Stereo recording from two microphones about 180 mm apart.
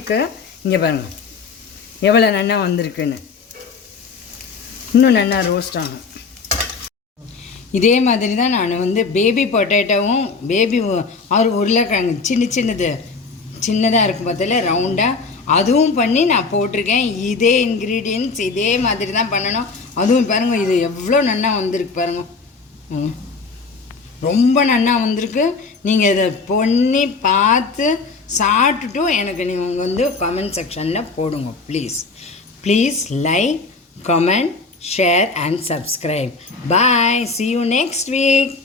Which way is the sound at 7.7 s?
40° left (ahead or behind).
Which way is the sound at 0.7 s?
65° left (ahead or behind).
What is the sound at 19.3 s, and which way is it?
Speech, 40° left (ahead or behind).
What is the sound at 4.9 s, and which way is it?
Speech, 65° left (ahead or behind).